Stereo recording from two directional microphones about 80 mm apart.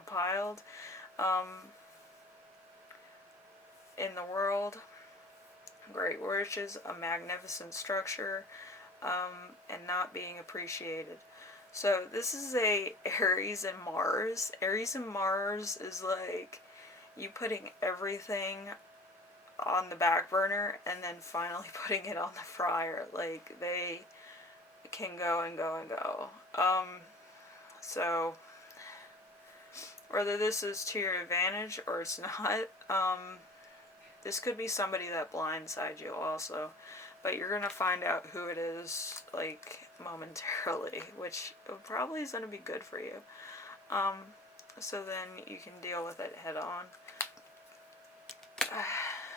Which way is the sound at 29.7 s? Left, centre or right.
Left.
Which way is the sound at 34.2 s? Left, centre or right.
Left.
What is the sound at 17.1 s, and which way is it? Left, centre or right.
Speech, left.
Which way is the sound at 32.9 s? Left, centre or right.
Left.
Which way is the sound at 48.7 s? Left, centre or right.
Left.